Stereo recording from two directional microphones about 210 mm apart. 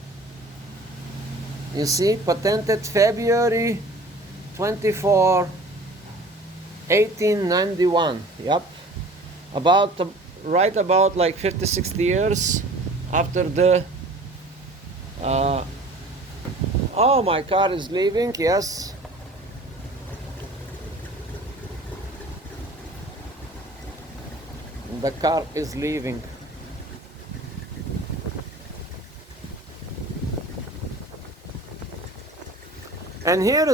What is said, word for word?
You see, patented February twenty-fourth, eighteen ninety-one. Yep. About, uh, right about like fifty, sixty years after the... Uh, oh, my car is leaving, yes. The car is leaving. And here is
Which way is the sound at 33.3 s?
15° right (ahead or behind).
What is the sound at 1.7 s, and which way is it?
Speech, 15° right (ahead or behind).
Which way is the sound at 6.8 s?
15° right (ahead or behind).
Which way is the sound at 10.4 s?
35° right (ahead or behind).